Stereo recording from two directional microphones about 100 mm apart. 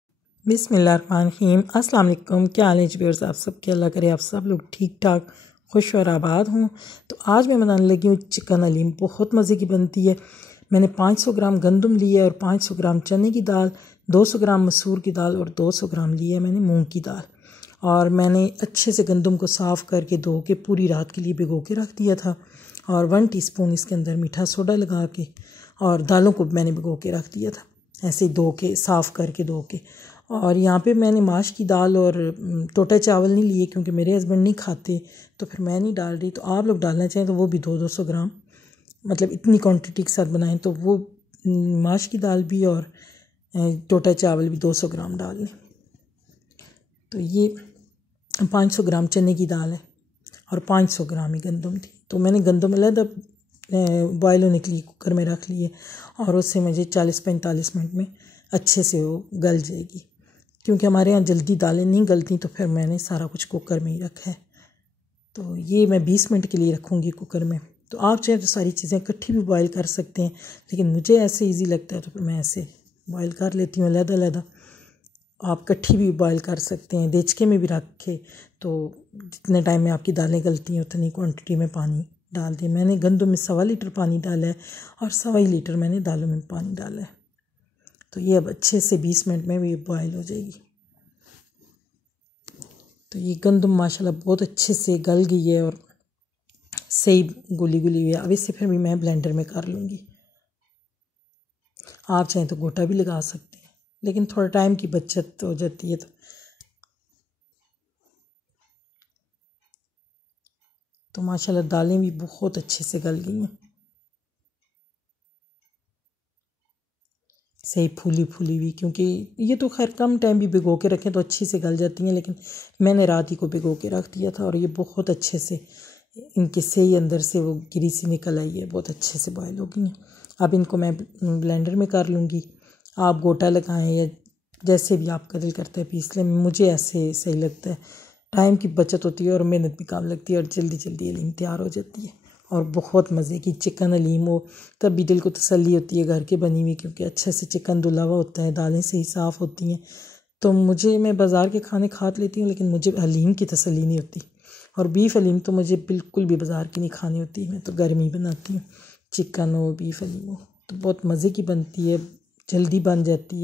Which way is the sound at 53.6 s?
35° left (ahead or behind).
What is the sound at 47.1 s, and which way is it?
Speech, 35° left (ahead or behind).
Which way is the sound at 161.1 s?
35° left (ahead or behind).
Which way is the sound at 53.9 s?
30° left (ahead or behind).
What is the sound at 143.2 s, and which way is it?
A woman's voice, 30° left (ahead or behind).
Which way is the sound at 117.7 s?
30° left (ahead or behind).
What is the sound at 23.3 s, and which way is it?
Speech, 25° left (ahead or behind).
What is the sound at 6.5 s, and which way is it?
A woman's voice, 40° left (ahead or behind).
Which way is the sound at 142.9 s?
20° left (ahead or behind).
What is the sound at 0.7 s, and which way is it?
A woman's voice, 40° left (ahead or behind).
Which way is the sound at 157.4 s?
35° left (ahead or behind).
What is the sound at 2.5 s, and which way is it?
Speech, 55° left (ahead or behind).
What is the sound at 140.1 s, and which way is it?
A woman's voice, 25° left (ahead or behind).